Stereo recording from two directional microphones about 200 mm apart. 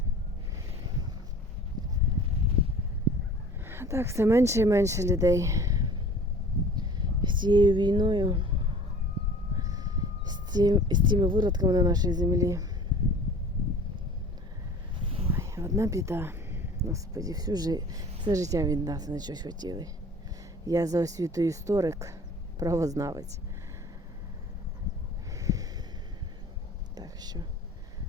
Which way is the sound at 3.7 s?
10° right (ahead or behind).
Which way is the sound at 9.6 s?
20° right (ahead or behind).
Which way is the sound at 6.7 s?
20° right (ahead or behind).